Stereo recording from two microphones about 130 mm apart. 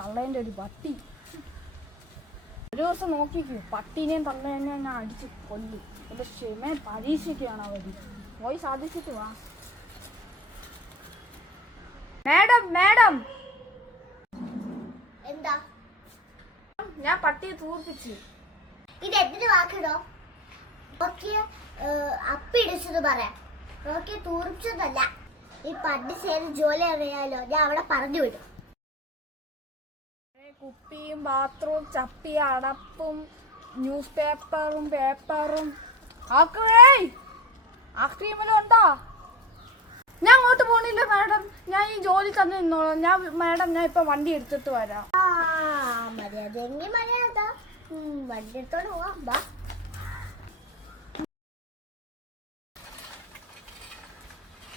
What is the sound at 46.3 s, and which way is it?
A child's voice, 20° right (ahead or behind).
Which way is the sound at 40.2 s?
Centre (ahead or behind).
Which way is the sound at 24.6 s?
10° right (ahead or behind).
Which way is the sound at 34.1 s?
20° right (ahead or behind).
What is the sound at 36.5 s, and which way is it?
Babbling, 25° right (ahead or behind).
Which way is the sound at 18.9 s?
Centre (ahead or behind).